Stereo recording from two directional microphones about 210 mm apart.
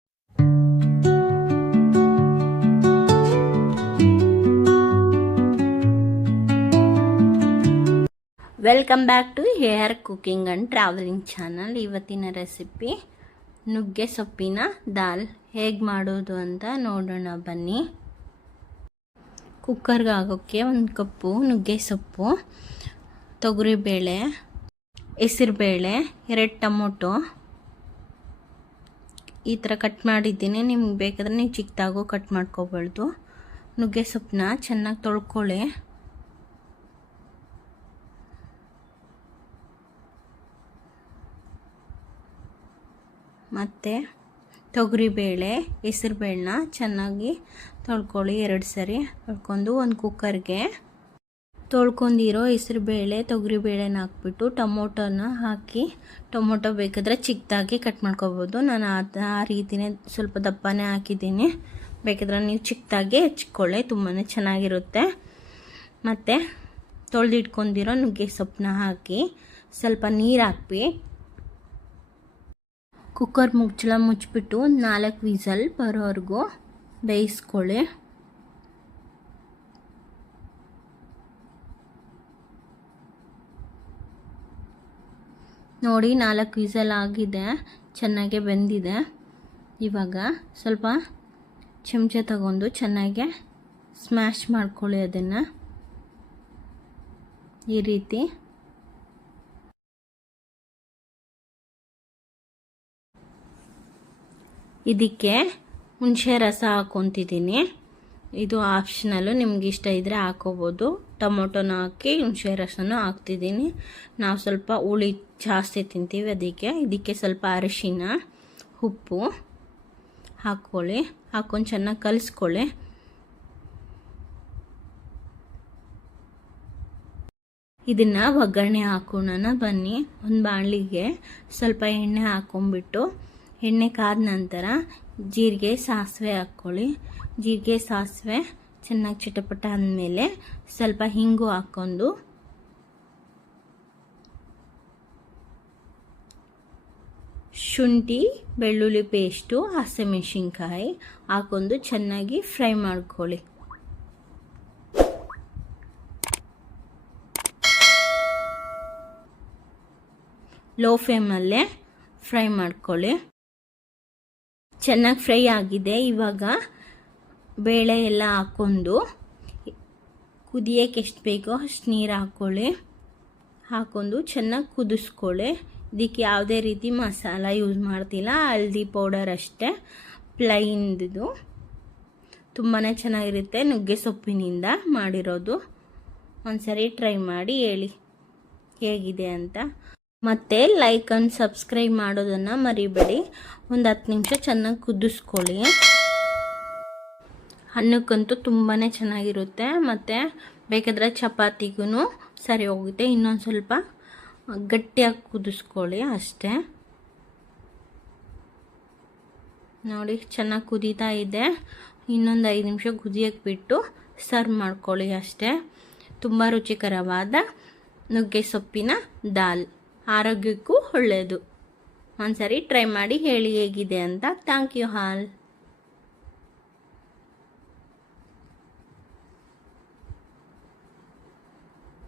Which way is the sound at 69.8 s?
10° left (ahead or behind).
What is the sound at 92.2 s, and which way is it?
Speech, centre (ahead or behind).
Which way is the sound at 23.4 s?
Centre (ahead or behind).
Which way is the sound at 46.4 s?
5° left (ahead or behind).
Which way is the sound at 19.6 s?
5° left (ahead or behind).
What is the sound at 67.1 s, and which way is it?
Speech, 5° left (ahead or behind).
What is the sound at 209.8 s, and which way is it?
A woman's voice, centre (ahead or behind).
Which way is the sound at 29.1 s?
5° left (ahead or behind).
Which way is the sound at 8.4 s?
10° left (ahead or behind).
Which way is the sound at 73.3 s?
Centre (ahead or behind).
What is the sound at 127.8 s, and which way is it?
Speech, 10° left (ahead or behind).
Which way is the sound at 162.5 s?
5° left (ahead or behind).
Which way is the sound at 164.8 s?
10° left (ahead or behind).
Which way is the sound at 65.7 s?
5° left (ahead or behind).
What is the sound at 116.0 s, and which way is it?
A woman's voice, 5° left (ahead or behind).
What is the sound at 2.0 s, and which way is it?
Music, 20° right (ahead or behind).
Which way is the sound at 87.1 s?
20° right (ahead or behind).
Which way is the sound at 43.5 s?
5° left (ahead or behind).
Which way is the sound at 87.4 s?
Centre (ahead or behind).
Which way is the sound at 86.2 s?
Centre (ahead or behind).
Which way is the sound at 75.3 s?
5° left (ahead or behind).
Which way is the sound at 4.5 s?
30° right (ahead or behind).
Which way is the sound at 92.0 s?
15° right (ahead or behind).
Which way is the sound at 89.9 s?
Centre (ahead or behind).